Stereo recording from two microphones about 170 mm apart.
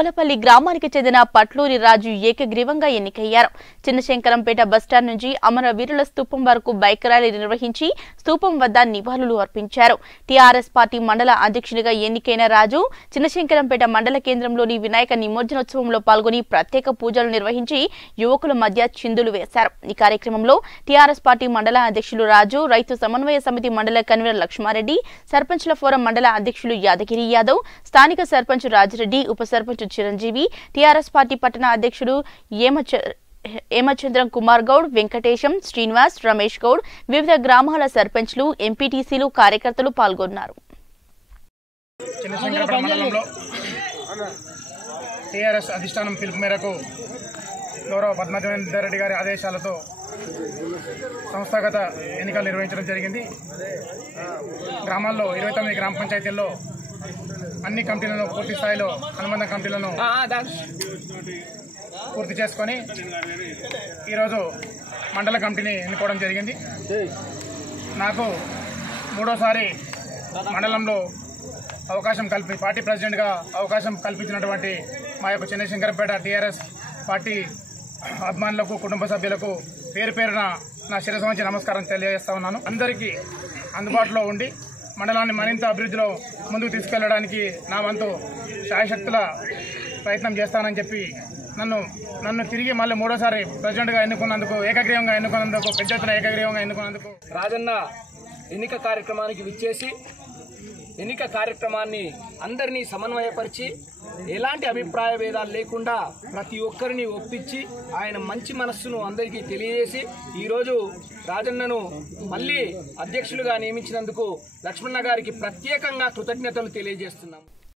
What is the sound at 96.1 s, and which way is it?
A man's voice, 10° left (ahead or behind).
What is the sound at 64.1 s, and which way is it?
A man's voice, 10° left (ahead or behind).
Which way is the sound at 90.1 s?
15° left (ahead or behind).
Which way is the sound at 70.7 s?
5° left (ahead or behind).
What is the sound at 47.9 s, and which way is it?
A man's voice, 5° left (ahead or behind).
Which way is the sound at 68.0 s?
5° left (ahead or behind).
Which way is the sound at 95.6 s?
Centre (ahead or behind).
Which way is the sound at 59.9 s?
5° right (ahead or behind).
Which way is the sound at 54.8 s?
5° left (ahead or behind).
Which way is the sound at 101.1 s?
10° right (ahead or behind).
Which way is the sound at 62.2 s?
10° left (ahead or behind).